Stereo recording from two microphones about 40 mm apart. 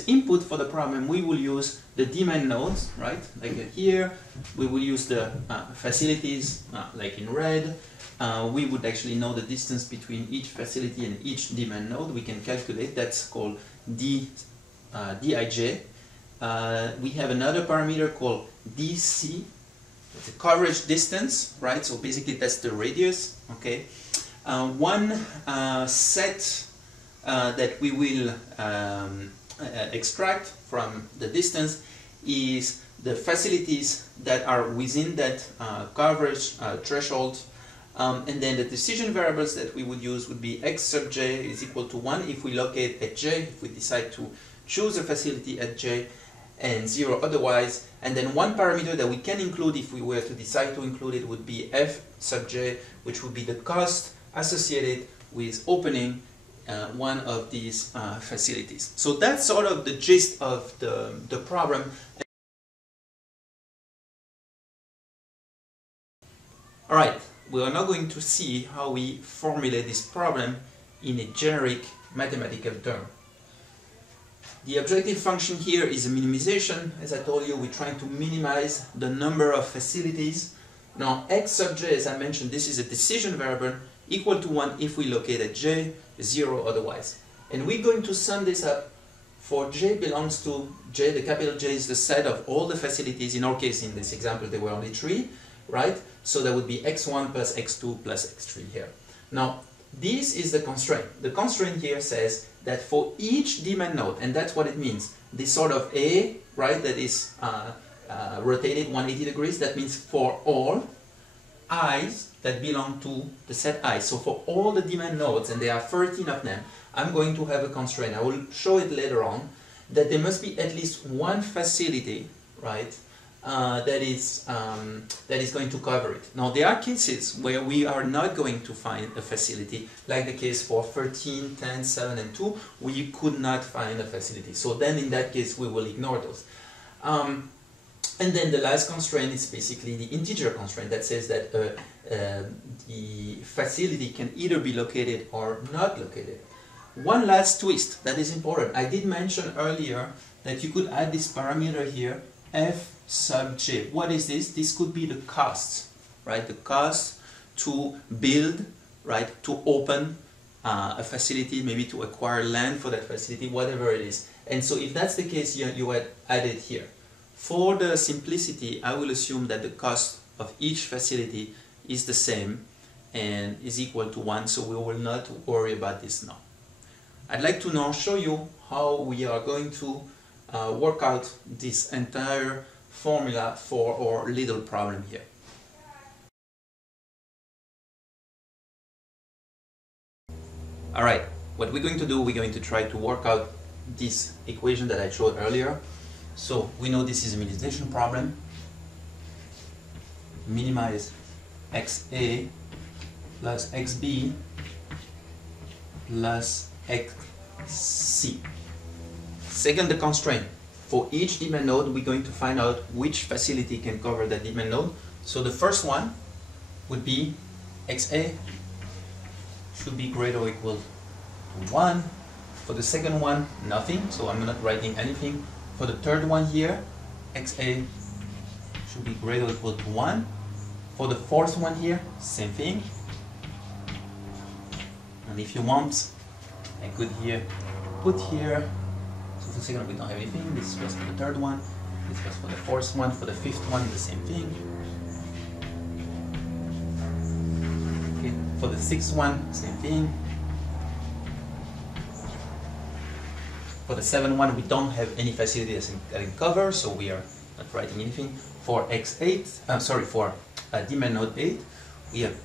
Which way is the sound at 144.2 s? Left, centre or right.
Centre.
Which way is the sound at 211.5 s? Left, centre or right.
Left.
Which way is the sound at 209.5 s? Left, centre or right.
Centre.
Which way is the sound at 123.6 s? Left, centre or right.
Left.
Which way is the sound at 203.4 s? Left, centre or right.
Centre.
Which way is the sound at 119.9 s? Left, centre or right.
Left.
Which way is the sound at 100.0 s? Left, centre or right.
Centre.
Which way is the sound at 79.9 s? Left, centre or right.
Left.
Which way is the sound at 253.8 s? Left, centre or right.
Left.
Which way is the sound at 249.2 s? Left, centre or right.
Centre.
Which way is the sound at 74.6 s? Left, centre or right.
Left.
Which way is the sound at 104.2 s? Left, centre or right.
Left.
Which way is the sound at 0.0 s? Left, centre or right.
Left.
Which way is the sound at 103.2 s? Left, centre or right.
Left.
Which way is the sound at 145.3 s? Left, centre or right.
Left.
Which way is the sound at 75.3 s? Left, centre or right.
Centre.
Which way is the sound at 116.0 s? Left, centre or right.
Left.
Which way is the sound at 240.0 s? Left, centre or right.
Left.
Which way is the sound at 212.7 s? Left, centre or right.
Centre.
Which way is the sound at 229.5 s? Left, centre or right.
Centre.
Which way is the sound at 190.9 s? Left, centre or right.
Centre.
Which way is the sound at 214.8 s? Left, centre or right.
Centre.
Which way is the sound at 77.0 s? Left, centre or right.
Left.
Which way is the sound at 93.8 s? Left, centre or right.
Left.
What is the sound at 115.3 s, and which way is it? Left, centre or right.
Speech, centre.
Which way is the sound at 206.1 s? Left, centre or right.
Centre.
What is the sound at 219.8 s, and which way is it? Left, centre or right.
A man's voice, centre.